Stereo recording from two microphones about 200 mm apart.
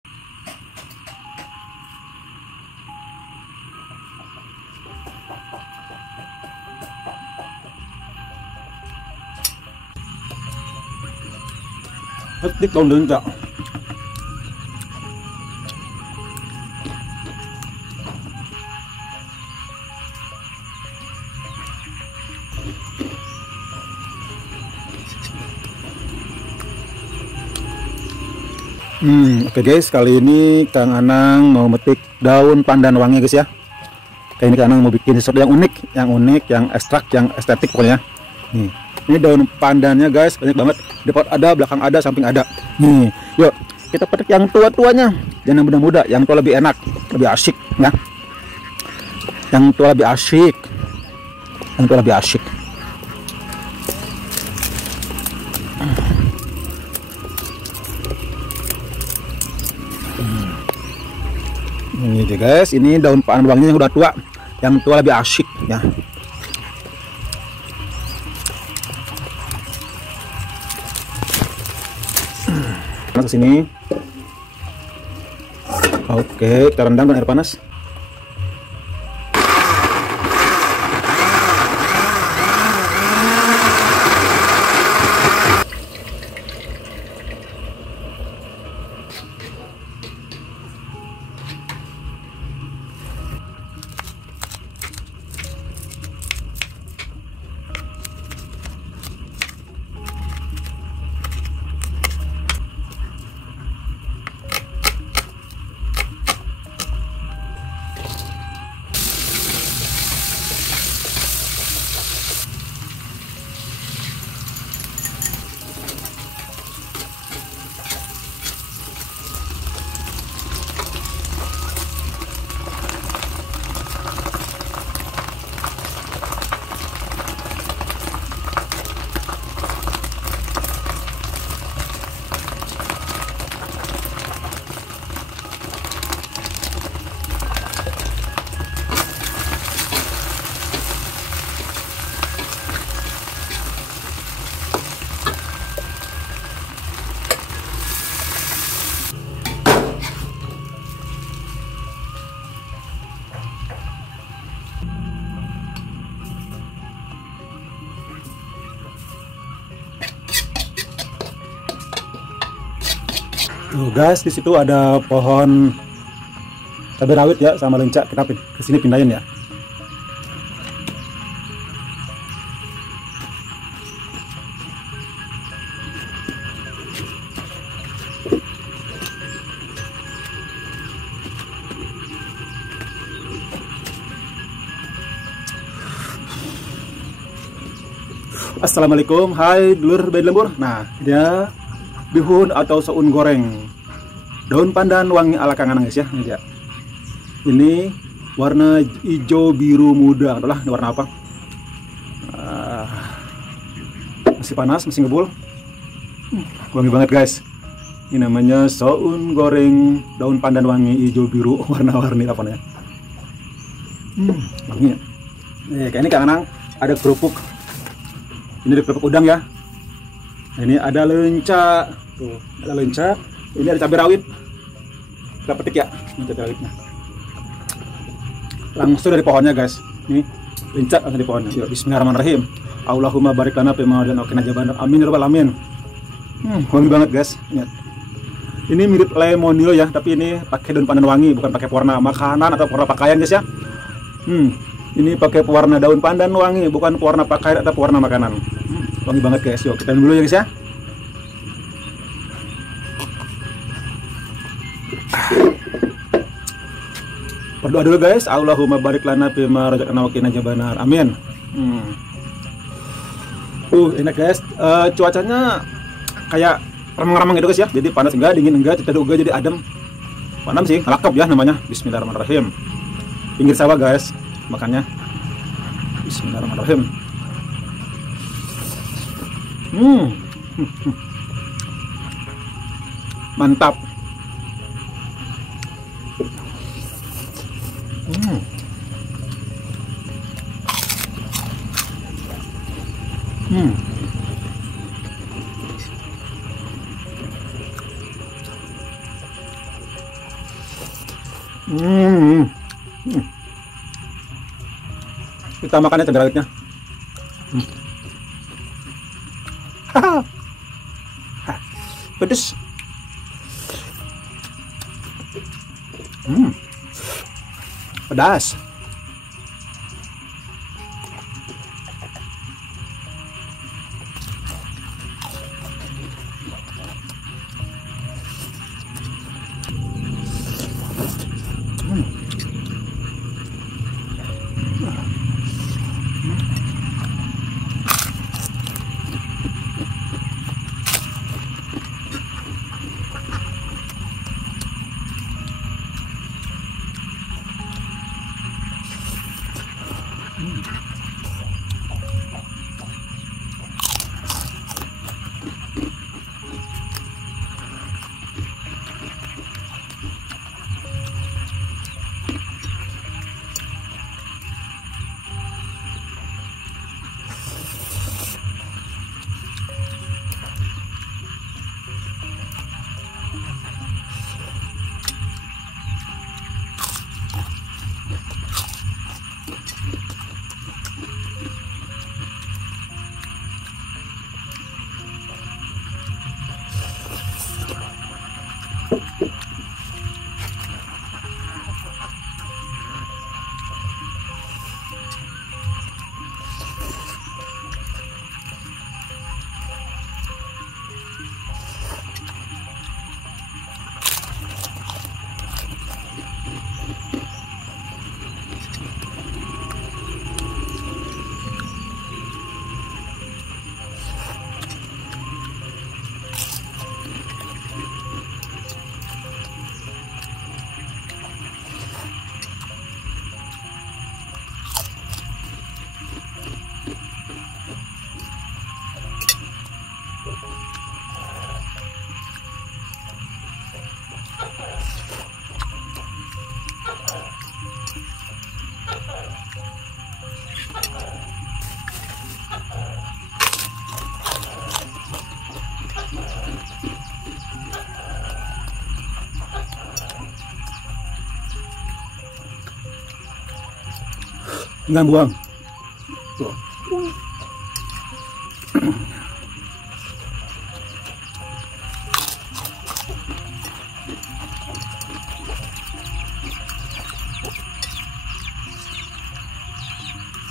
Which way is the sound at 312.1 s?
Centre (ahead or behind).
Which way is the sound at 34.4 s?
Centre (ahead or behind).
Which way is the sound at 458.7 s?
10° right (ahead or behind).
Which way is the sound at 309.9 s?
Centre (ahead or behind).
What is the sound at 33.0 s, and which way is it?
A man's voice, 15° right (ahead or behind).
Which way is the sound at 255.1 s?
15° left (ahead or behind).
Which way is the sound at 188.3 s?
10° left (ahead or behind).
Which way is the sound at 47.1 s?
10° right (ahead or behind).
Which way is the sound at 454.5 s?
Centre (ahead or behind).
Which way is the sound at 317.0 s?
Centre (ahead or behind).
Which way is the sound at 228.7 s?
Centre (ahead or behind).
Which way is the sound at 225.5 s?
5° left (ahead or behind).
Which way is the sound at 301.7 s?
Centre (ahead or behind).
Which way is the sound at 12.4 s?
Centre (ahead or behind).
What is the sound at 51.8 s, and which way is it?
A man's voice, 10° right (ahead or behind).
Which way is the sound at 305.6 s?
Centre (ahead or behind).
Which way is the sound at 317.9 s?
5° left (ahead or behind).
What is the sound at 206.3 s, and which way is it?
Speech, centre (ahead or behind).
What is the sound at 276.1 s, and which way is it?
A man's voice, centre (ahead or behind).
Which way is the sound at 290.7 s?
Centre (ahead or behind).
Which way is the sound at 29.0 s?
Centre (ahead or behind).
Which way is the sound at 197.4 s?
Centre (ahead or behind).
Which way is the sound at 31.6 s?
15° right (ahead or behind).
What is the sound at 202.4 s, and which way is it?
Dog, centre (ahead or behind).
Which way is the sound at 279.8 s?
5° left (ahead or behind).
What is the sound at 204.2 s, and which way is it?
Speech, centre (ahead or behind).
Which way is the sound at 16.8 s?
Centre (ahead or behind).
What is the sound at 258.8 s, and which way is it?
A man's voice, 5° left (ahead or behind).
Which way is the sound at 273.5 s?
Centre (ahead or behind).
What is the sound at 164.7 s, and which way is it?
Speech, centre (ahead or behind).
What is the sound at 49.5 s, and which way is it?
A man's voice, 5° right (ahead or behind).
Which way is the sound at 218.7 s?
5° left (ahead or behind).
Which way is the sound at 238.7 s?
Centre (ahead or behind).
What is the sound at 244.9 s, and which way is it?
A man's voice, 5° left (ahead or behind).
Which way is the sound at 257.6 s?
5° left (ahead or behind).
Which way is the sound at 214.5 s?
5° left (ahead or behind).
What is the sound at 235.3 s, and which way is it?
A man's voice, centre (ahead or behind).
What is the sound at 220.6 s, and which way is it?
A man's voice, centre (ahead or behind).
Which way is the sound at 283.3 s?
5° left (ahead or behind).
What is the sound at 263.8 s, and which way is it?
A man's voice, centre (ahead or behind).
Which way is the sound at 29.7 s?
10° right (ahead or behind).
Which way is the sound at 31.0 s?
Centre (ahead or behind).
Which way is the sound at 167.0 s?
20° right (ahead or behind).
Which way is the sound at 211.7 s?
5° left (ahead or behind).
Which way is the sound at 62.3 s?
Centre (ahead or behind).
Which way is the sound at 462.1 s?
Centre (ahead or behind).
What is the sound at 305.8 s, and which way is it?
A man's voice, centre (ahead or behind).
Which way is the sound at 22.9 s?
Centre (ahead or behind).